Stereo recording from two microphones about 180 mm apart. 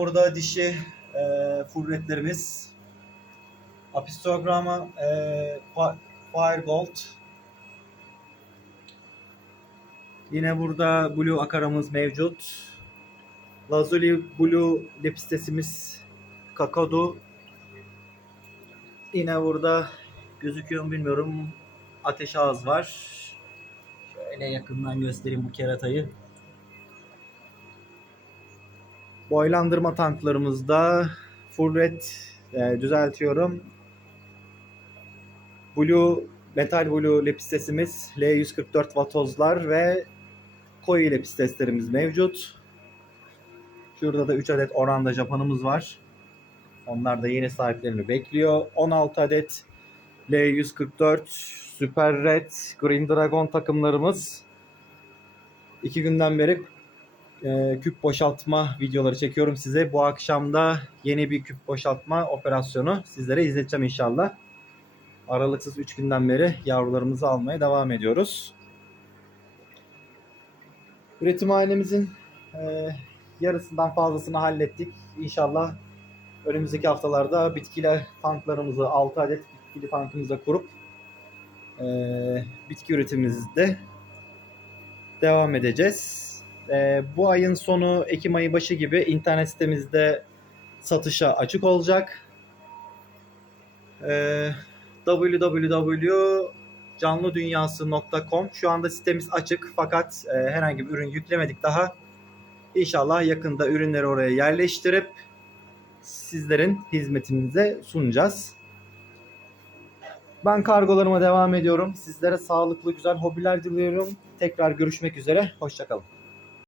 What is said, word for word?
Burada dişi e, furretlerimiz. Apistogramma e, Firebolt. Yine burada Blue akaramız mevcut. Lazuli Blue lepistesimiz Kakadu. Yine burada gözüküyor mu bilmiyorum. Ateş ağız var. Şöyle yakından göstereyim bu keratayı. Boylandırma tanklarımızda furret e, düzeltiyorum. Blue Metal Blue lepistesimiz, L yüz kırk dört vatozlar ve koyu lepisteslerimiz mevcut. Şurada da üç adet oranda Japan'ımız var. Onlar da yeni sahiplerini bekliyor. on altı adet L yüz kırk dört Super Red Green Dragon takımlarımız. İki günden beri e, küp boşaltma videoları çekiyorum size. Bu akşam da yeni bir küp boşaltma operasyonu sizlere izleteceğim inşallah. Aralıksız üç günden beri yavrularımızı almaya devam ediyoruz. Üretimhanemizin e, yarısından fazlasını hallettik. İnşallah önümüzdeki haftalarda bitkili tanklarımızı altı adet bitkili tankımıza kurup e, bitki üretimimizde devam edeceğiz. E, bu ayın sonu Ekim ayı başı gibi internet sitemizde satışa açık olacak. E, double-u double-u double-u nokta canlı dünyası nokta com şu anda sitemiz açık fakat e, herhangi bir ürün yüklemedik daha. İnşallah yakında ürünleri oraya yerleştirip sizlerin hizmetinize sunacağız. Ben kargolarıma devam ediyorum. Sizlere sağlıklı güzel hobiler diliyorum. Tekrar görüşmek üzere. Hoşça kalın.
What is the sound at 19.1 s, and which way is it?
Speech, 20° left (ahead or behind).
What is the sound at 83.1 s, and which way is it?
Speech, 75° left (ahead or behind).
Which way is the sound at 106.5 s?
10° left (ahead or behind).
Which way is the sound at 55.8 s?
20° left (ahead or behind).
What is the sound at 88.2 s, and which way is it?
Speech, 70° left (ahead or behind).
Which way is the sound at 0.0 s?
15° right (ahead or behind).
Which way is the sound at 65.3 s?
5° left (ahead or behind).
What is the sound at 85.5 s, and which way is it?
Speech, 75° left (ahead or behind).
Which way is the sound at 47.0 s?
10° left (ahead or behind).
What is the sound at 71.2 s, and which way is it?
Speech, 25° left (ahead or behind).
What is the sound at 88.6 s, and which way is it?
Speech, 40° left (ahead or behind).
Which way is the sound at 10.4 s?
10° left (ahead or behind).